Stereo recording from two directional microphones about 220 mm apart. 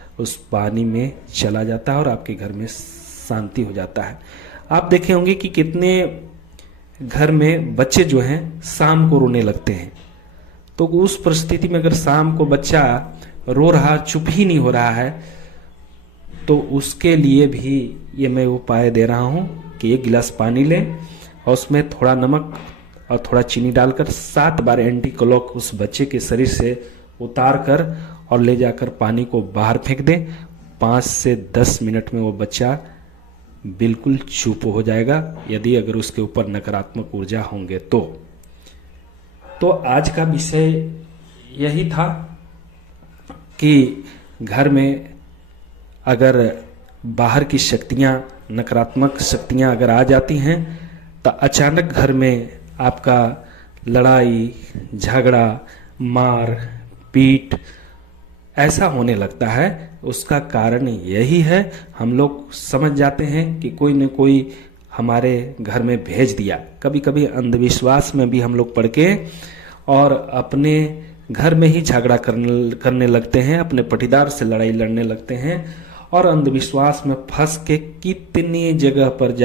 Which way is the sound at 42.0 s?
25° right (ahead or behind).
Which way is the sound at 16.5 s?
50° right (ahead or behind).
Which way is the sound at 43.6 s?
45° right (ahead or behind).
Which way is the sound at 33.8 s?
50° right (ahead or behind).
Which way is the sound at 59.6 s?
50° right (ahead or behind).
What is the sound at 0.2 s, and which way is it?
Speech, 45° right (ahead or behind).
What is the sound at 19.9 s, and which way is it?
Speech, 50° right (ahead or behind).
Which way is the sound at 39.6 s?
35° right (ahead or behind).